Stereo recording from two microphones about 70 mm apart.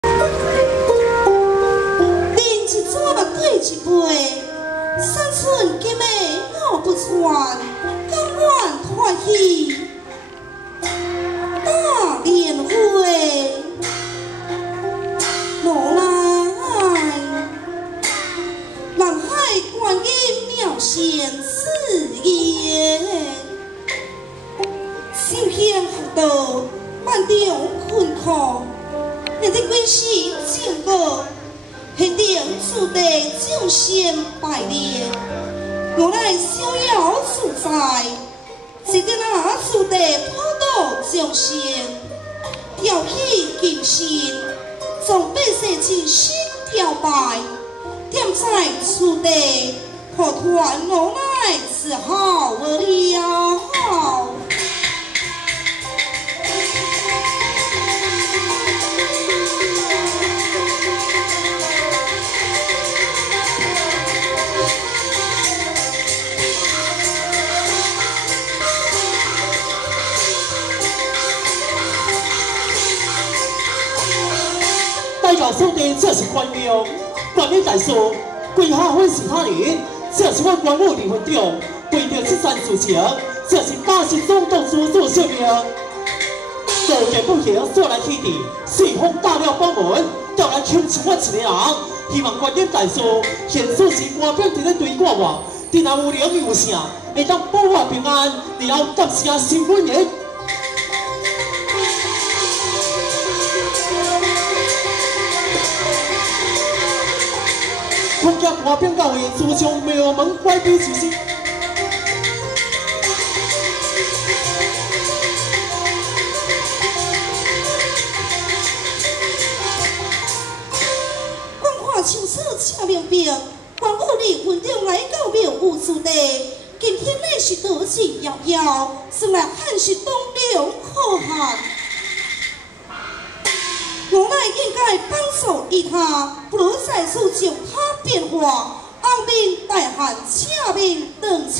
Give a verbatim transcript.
第一撮嘛对一杯，三寸金的我不传，甘愿欢喜大年会，无奈人海观音妙仙事业，心偏福道万丈困苦，人的归心正果，现定注地众仙拜列，我来逍遥自在，是得那注地普渡众仙，调起敬心，从百姓之心调拜，点在注地，可团我来自豪了。代表兄弟，这是官庙，官庙大数，归下分其他人，这是我官务离婚中，规定是三事情，这是大型总统所做说明。道德不行，所来起地，随风大了帮门，调来请出我一个人，希望官庙大数，现此时官兵伫咧对我话，伫若有灵有啥，会当保我平安，然后感谢新官人。通家官兵到位，自从庙门关闭之时，我看像此车明兵，官务离军中来到庙有事地，今天乃是得志遥遥，算来汉是东陵可汗。我乃应该帮助于他，不如再次将他变化，安民大汉，下民等。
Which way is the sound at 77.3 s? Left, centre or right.
Right.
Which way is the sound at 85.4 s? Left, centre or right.
Right.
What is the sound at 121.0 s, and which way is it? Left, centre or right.
Music, right.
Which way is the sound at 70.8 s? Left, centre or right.
Right.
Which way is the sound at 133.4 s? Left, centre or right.
Right.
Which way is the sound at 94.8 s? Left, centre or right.
Right.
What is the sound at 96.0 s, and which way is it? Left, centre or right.
A woman's voice, right.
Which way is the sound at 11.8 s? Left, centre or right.
Right.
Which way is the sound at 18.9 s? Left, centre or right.
Right.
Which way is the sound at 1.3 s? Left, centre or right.
Right.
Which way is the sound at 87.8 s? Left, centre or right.
Right.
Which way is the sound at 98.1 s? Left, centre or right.
Right.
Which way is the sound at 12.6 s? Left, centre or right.
Right.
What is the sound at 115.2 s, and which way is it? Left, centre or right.
Music, right.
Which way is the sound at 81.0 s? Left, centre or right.
Right.